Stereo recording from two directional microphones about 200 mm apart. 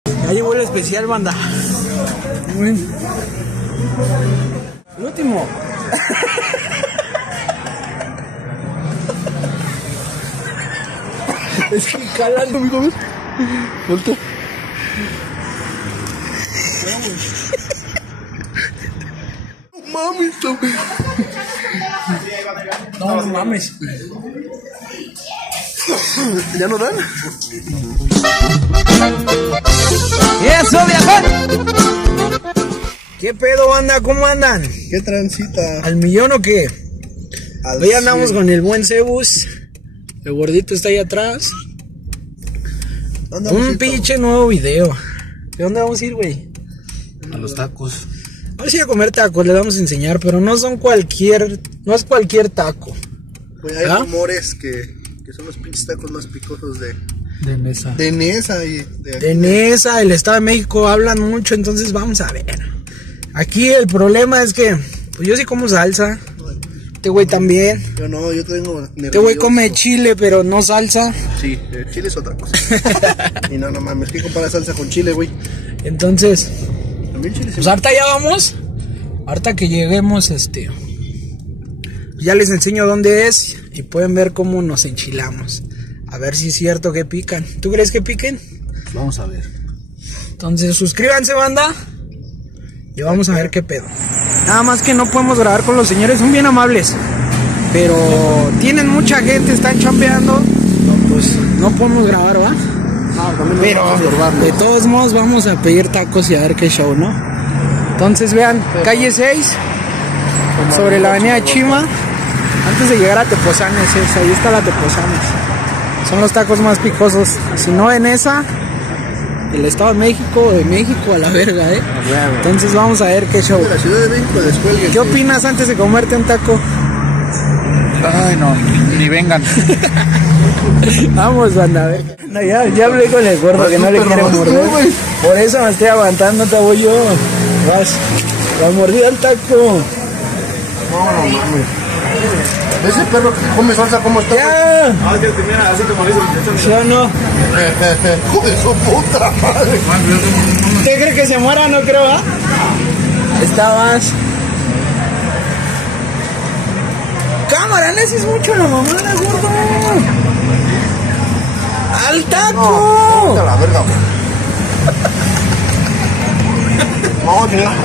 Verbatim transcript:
Ahí vuelo especial, banda. El último. Es que calando, amigo. Volta. No mames, no, no mames. ¿Ya no dan? ¡Eso, viajar! ¿Qué pedo, banda? ¿Cómo andan? ¿Qué transita? ¿Al millón o qué? Al Hoy andamos cien. Con el buen Cebus. El gordito está ahí atrás. Un pinche nuevo video. ¿De dónde vamos a ir, güey? A los tacos. Vamos a ir a comer tacos, les vamos a enseñar, pero no son cualquier, no es cualquier taco. Güey, hay ¿Ah? rumores que, que son los pinches tacos más picosos de... De Nesa. De Nesa y... De, de Nesa, el Estado de México hablan mucho, entonces vamos a ver. Aquí el problema es que, pues yo sí como salsa. Este güey también. Yo no, yo tengo nervioso. Este güey come chile, pero no salsa. Sí, el chile es otra cosa. Y no, no mames, ¿qué compara salsa con chile, güey? Entonces, chile pues ahorita ya vamos. Ahorita que lleguemos, este... ya les enseño dónde es y pueden ver cómo nos enchilamos. A ver si es cierto que pican. ¿Tú crees que piquen? Vamos a ver. Entonces, suscríbanse, banda. Y vamos a ver qué pedo. Nada más que no podemos grabar con los señores, son bien amables, pero tienen mucha gente, están chambeando. No, pues no podemos grabar, ¿va? No, pero de todos modos vamos a pedir tacos y a ver qué show, ¿no? Entonces vean, calle seis, sobre la avenida Chima, antes de llegar a Tepozanes, es, ahí está la Tepozanes. Son los tacos más picosos, si no en esa... El Estado de México, de México a la verga, eh. Entonces vamos a ver qué show. La Ciudad de México descuelgue. ¿Qué opinas antes de comerte un taco? Ay, no, ni vengan. Vamos, banda, a ver. No, ya, ya hablé con el gordo que no le quiere morder. Por eso me estoy aguantando, te voy yo. Vas, vas a mordir al taco. No, no, mames. Ese perro que come salsa, ¿cómo está? ¡Ya! Ah, que tenía así como dice. ¿Sí o no? ¡Hijo de su puta madre! ¿Usted cree que se muera? No creo, ¿ah? ¿eh? Estabas... ¡Cámara! ¡No haces mucho la mamada, gordo! ¡Al taco! No, la verga, güey. No,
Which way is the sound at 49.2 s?
25° right (ahead or behind).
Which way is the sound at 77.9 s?
Centre (ahead or behind).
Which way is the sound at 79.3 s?
25° right (ahead or behind).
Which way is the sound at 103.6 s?
40° right (ahead or behind).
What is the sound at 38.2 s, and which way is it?
Speech, 40° right (ahead or behind).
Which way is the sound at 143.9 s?
20° right (ahead or behind).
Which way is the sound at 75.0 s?
30° left (ahead or behind).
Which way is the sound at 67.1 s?
35° right (ahead or behind).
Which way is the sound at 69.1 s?
50° right (ahead or behind).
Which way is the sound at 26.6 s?
15° right (ahead or behind).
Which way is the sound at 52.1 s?
15° left (ahead or behind).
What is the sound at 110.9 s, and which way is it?
Speech, 5° right (ahead or behind).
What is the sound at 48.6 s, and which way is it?
Speech, 35° right (ahead or behind).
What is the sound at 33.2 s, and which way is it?
A man's voice, 15° right (ahead or behind).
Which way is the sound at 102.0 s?
55° right (ahead or behind).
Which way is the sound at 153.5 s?
20° right (ahead or behind).